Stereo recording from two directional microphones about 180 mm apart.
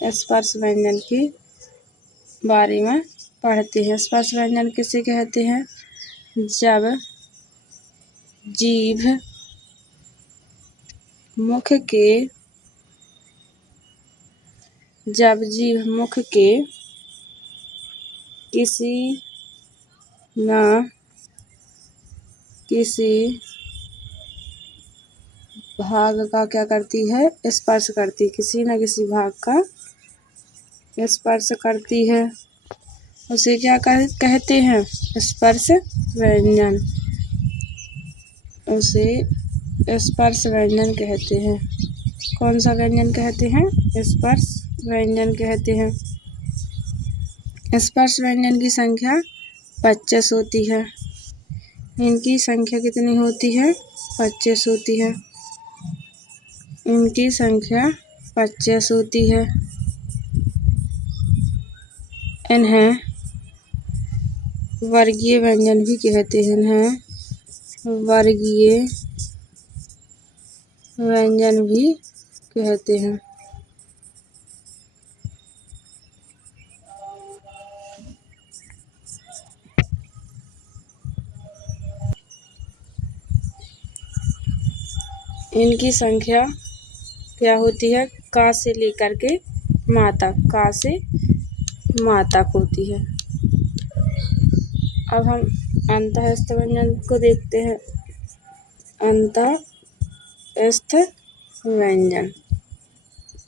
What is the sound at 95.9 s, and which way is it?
Music, 40° left (ahead or behind).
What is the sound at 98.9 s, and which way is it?
A woman's voice, 40° left (ahead or behind).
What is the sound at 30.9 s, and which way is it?
Speech, 35° left (ahead or behind).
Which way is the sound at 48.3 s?
35° left (ahead or behind).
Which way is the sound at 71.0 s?
35° left (ahead or behind).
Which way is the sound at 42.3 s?
40° left (ahead or behind).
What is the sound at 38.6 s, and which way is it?
Speech, 40° left (ahead or behind).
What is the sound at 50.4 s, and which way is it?
Speech, 35° left (ahead or behind).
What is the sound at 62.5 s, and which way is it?
Speech, 40° left (ahead or behind).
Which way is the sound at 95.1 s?
45° left (ahead or behind).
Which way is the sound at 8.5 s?
35° left (ahead or behind).